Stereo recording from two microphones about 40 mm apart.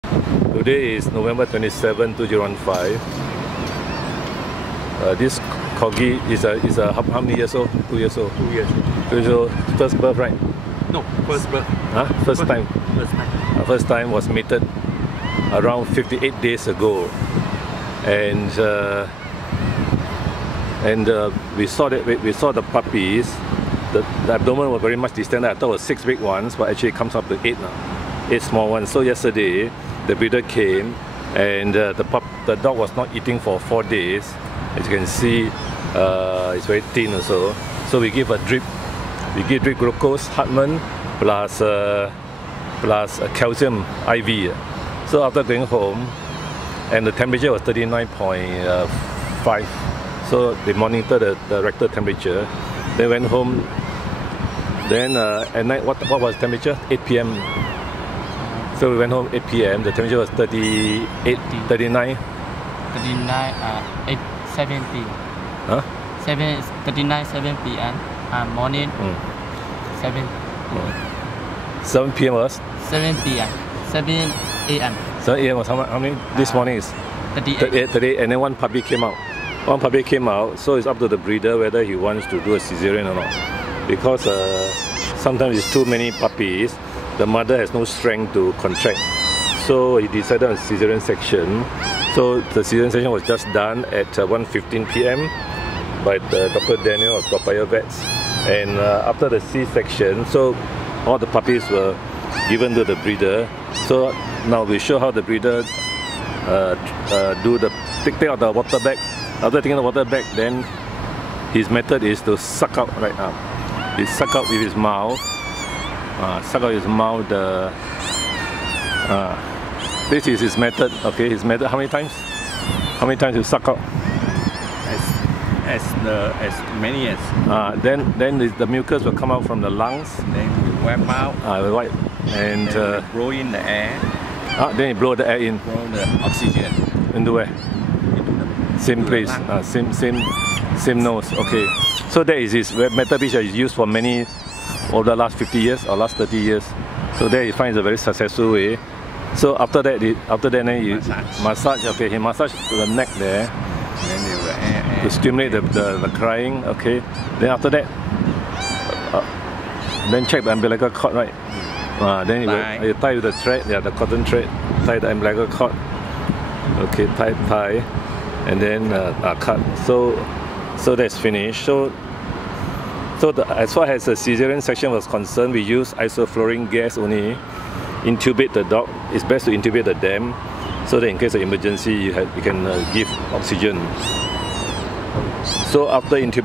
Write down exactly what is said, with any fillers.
Today is November twenty-seventh, two thousand five. Uh, this corgi is a is a how, how many years old? Two years old. Two years. Two years old. First birth, right? No, first birth. Huh? First, first time. First time. Uh, first time was mated around fifty-eight days ago, and uh, and uh, we saw that we, we saw the puppies. The, the abdomen was very much distended. I thought it was six big ones, but actually it comes up to eight now. Eight small ones. So yesterday, the breeder came, and uh, the pup, the dog was not eating for four days. As you can see, uh, it's very thin also. So we give a drip. We give drip glucose, Hartmann, plus uh, plus a calcium I V. So after going home, and the temperature was thirty-nine point five. So they monitored the, the rectal temperature. They went home. Then uh, at night, what what was the temperature? eight P M So we went home eight P M The temperature was thirty-eight, thirty-nine. thirty-nine, uh, eight, seventy. Huh? Seven, thirty-nine, seven P M Uh, morning. Mm. Seven. Mm. Seven P M was. Seven P M Seven A M Seven A M was how, how many? This uh, morning is. Thirty-eight. Thirty-eight, and then one puppy came out. One puppy came out, so it's up to the breeder whether he wants to do a cesarean or not. Because uh, sometimes it's too many puppies. The mother has no strength to contract, so he decided on cesarean section. So the cesarean section was just done at uh, one fifteen P M by uh, Doctor Daniel of Toa Payoh Vets. And uh, after the C-section, so all the puppies were given to the breeder. So now we show how the breeder uh, uh, do the take, take out the water bag. After taking the water bag, then his method is to suck out right now. He suck out with his mouth. Uh, suck out his mouth. The uh, this is his method. Okay, his method. How many times? How many times you suck out? As as the as many as. Uh, then then the, the mucus will come out from the lungs. Then you wipe out. Uh, wipe and uh, blow in the air. Ah, then you blow the air in. Blow the oxygen. Into where? Into the same place. Uh, same same same nose. Okay. So that is his method which is used for many over the last fifty years or last thirty years. So there he finds a very successful way. So after that, he, after that, then you massage. massage. Okay, he massage to the neck there. Then you will air, air, to stimulate the, the the crying. Okay. Then after that, uh, then check the umbilical cord, right? Uh, then you, will, you tie with the thread. Yeah, the cotton thread. Tie the umbilical cord. Okay, tie tie, and then uh, uh, cut. So so that's finished. So. So the, as far as the cesarean section was concerned, we use isoflurane gas only. Intubate the dog. It's best to intubate the dam, so that in case of emergency, you, have, you can uh, give oxygen. So after intubation.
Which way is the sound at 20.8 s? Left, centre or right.
Centre.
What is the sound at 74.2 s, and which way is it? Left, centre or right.
Speech, left.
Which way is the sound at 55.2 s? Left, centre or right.
Right.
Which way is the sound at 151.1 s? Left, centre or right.
Centre.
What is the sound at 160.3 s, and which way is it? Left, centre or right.
Speech, left.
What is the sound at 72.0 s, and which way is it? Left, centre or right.
Speech, centre.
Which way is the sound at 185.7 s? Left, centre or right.
Centre.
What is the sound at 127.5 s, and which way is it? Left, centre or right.
Speech, centre.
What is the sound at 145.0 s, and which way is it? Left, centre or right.
Speech, left.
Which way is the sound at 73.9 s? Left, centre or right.
Centre.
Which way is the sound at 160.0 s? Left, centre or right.
Centre.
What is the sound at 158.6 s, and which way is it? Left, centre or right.
Cat, centre.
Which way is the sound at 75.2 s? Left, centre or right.
Centre.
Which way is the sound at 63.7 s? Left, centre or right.
Centre.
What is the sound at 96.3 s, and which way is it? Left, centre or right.
Speech, right.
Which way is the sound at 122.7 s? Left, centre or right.
Centre.